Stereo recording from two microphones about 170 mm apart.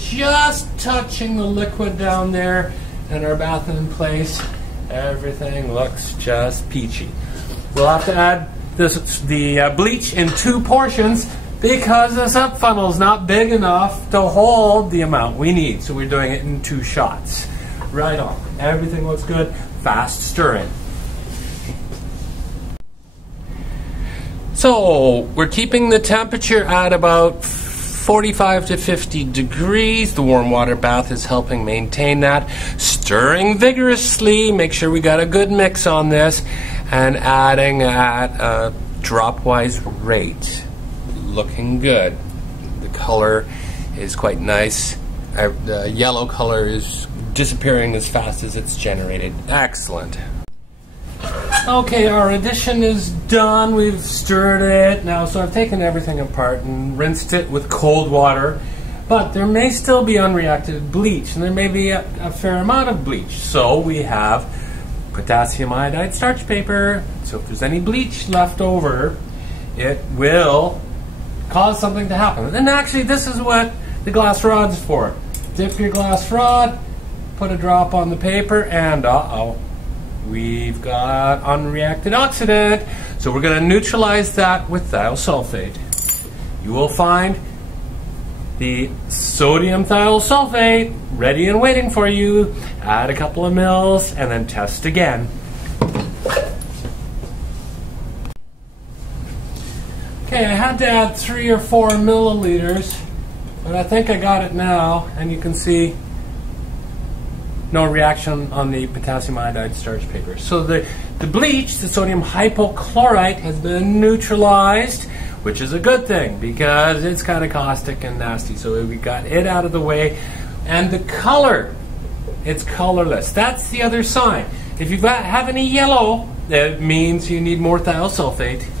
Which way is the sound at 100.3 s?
10° left (ahead or behind).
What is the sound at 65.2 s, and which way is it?
Speech, 15° left (ahead or behind).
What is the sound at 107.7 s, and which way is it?
A man's voice, 10° left (ahead or behind).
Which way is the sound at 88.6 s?
10° left (ahead or behind).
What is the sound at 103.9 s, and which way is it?
Speech, 15° left (ahead or behind).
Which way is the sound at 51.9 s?
10° left (ahead or behind).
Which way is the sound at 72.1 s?
15° left (ahead or behind).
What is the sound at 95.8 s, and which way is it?
Dishes, 10° right (ahead or behind).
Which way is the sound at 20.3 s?
10° left (ahead or behind).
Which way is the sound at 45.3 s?
20° left (ahead or behind).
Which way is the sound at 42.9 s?
25° left (ahead or behind).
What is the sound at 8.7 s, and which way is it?
Speech, 10° left (ahead or behind).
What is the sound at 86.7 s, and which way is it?
Speech, 15° left (ahead or behind).